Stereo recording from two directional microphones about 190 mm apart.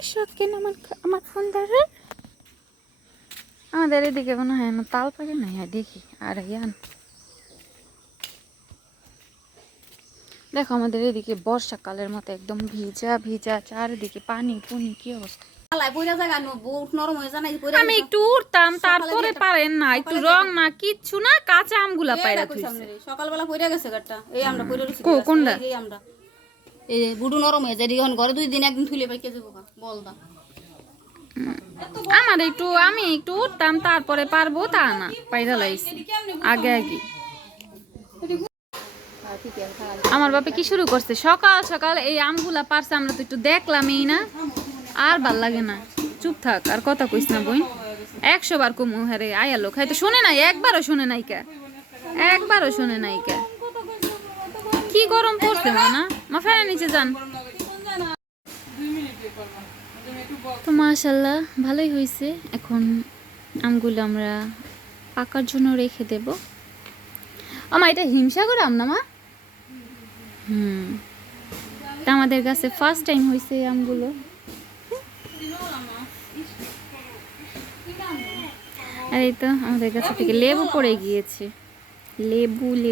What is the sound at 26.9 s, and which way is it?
A woman's voice, 45° left (ahead or behind).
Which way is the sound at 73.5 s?
25° right (ahead or behind).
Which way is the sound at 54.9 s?
5° right (ahead or behind).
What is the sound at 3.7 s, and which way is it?
Speech, 10° left (ahead or behind).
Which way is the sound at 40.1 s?
5° right (ahead or behind).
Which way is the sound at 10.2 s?
10° left (ahead or behind).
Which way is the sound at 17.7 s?
Centre (ahead or behind).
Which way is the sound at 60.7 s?
5° right (ahead or behind).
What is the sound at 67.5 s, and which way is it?
Speech, centre (ahead or behind).